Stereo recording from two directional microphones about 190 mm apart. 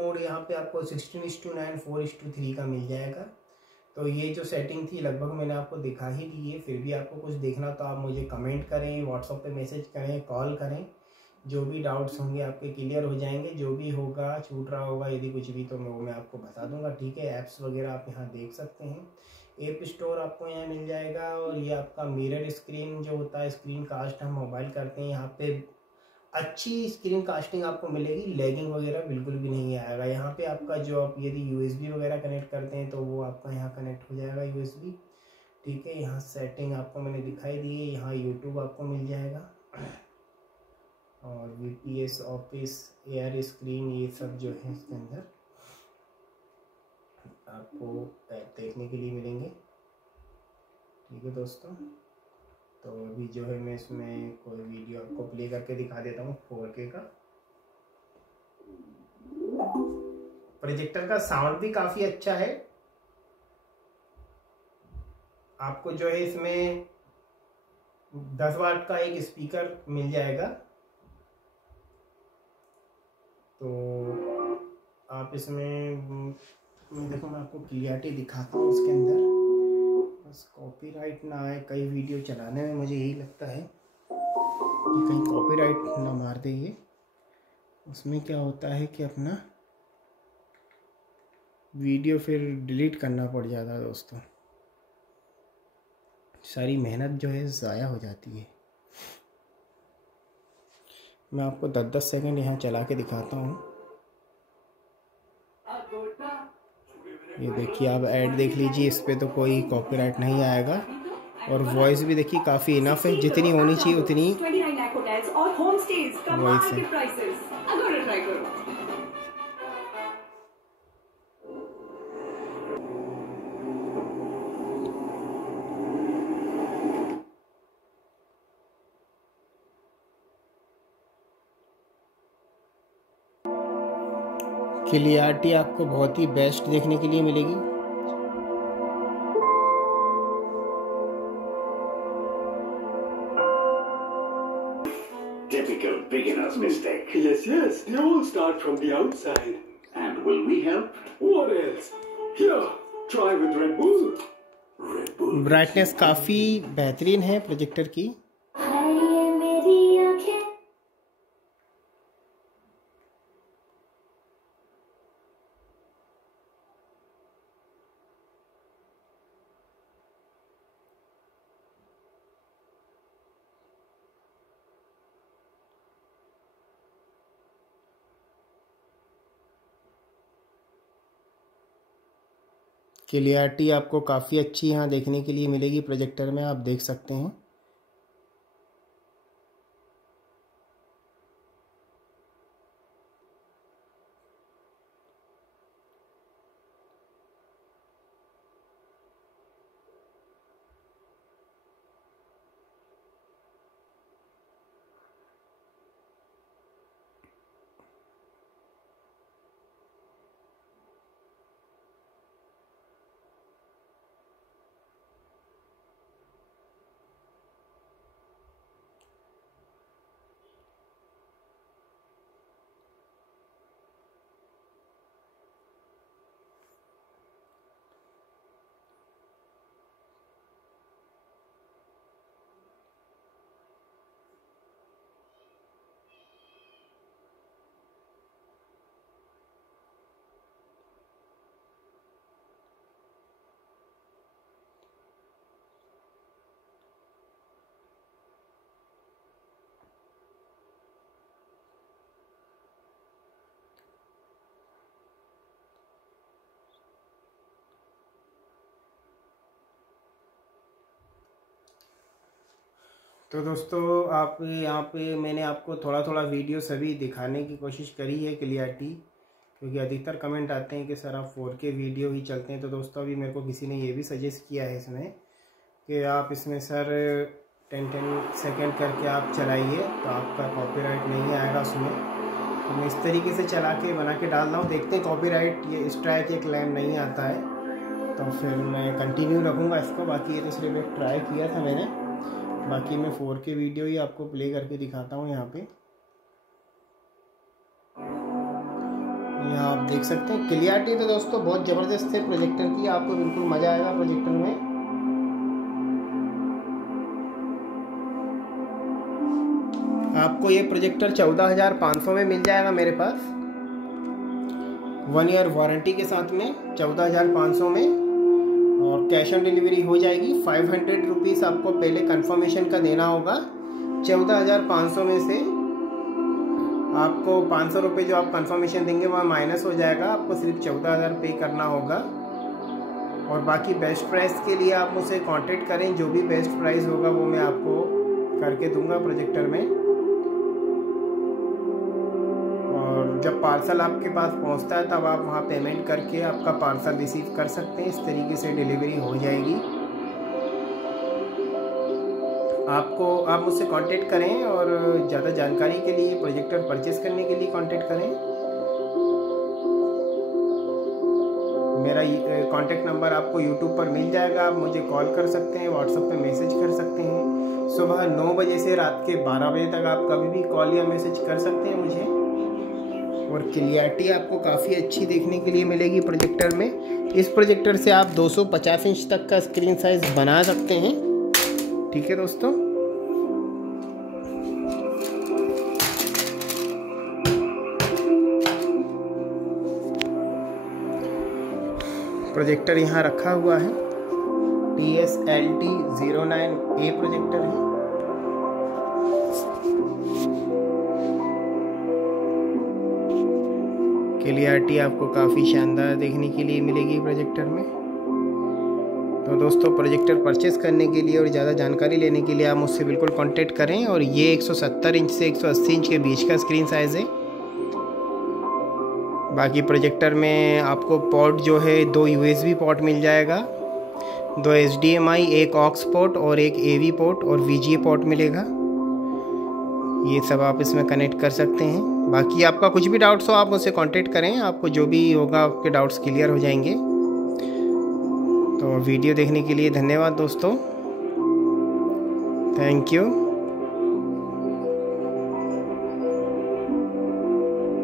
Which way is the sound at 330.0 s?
15° left (ahead or behind).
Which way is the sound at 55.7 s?
15° right (ahead or behind).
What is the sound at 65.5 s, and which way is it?
Speech, 15° right (ahead or behind).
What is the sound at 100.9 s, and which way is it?
Speech, 30° left (ahead or behind).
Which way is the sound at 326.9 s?
15° left (ahead or behind).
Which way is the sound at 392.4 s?
15° right (ahead or behind).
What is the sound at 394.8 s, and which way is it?
Speech, 20° right (ahead or behind).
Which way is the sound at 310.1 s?
45° left (ahead or behind).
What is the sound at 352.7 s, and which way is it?
Speech, 15° left (ahead or behind).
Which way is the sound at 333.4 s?
15° left (ahead or behind).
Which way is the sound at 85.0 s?
50° left (ahead or behind).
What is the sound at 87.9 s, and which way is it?
Speech, 55° left (ahead or behind).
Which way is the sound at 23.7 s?
20° right (ahead or behind).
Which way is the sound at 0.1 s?
20° right (ahead or behind).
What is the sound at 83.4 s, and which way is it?
Speech, 10° left (ahead or behind).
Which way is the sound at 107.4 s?
35° left (ahead or behind).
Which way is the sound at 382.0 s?
10° left (ahead or behind).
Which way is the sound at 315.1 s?
30° left (ahead or behind).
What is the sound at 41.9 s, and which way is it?
Speech, 20° right (ahead or behind).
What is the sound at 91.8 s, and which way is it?
Speech, 55° left (ahead or behind).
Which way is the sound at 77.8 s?
25° right (ahead or behind).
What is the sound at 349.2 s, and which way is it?
Speech, 15° left (ahead or behind).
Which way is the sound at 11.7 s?
20° right (ahead or behind).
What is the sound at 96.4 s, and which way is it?
Speech, 55° left (ahead or behind).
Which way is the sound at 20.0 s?
20° right (ahead or behind).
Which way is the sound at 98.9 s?
55° left (ahead or behind).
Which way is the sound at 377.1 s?
20° left (ahead or behind).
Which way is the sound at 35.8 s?
20° right (ahead or behind).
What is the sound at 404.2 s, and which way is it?
Speech, centre (ahead or behind).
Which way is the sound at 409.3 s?
Centre (ahead or behind).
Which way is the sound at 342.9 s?
15° left (ahead or behind).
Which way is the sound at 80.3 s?
20° right (ahead or behind).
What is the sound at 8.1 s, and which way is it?
Speech, 20° right (ahead or behind).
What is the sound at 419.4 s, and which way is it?
Speech, centre (ahead or behind).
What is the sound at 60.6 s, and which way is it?
Speech, 15° right (ahead or behind).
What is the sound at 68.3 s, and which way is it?
Speech, 20° right (ahead or behind).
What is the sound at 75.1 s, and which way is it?
Speech, 20° right (ahead or behind).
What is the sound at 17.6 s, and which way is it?
Speech, 20° right (ahead or behind).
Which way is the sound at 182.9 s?
30° left (ahead or behind).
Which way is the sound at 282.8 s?
15° left (ahead or behind).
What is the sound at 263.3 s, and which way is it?
Mantra, 15° left (ahead or behind).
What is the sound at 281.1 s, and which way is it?
Mantra, 15° left (ahead or behind).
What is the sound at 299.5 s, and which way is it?
Speech, 20° left (ahead or behind).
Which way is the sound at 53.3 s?
20° right (ahead or behind).